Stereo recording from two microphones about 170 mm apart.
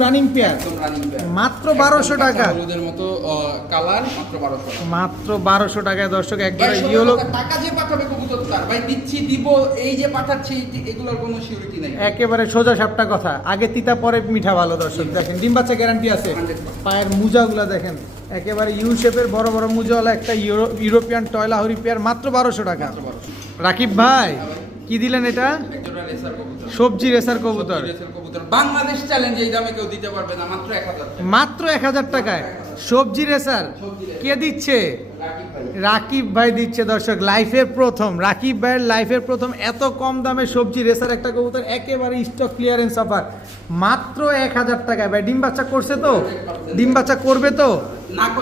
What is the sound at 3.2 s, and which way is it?
A man's voice, 55° right (ahead or behind).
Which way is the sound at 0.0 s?
45° left (ahead or behind).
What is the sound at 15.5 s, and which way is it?
Speech, 35° left (ahead or behind).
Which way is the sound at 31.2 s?
5° right (ahead or behind).